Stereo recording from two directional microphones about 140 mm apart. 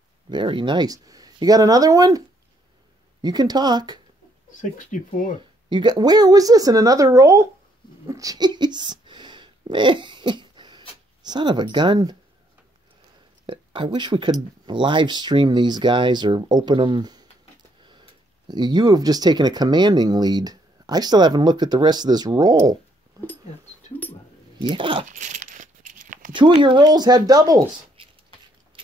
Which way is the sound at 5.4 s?
35° right (ahead or behind).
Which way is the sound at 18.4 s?
30° right (ahead or behind).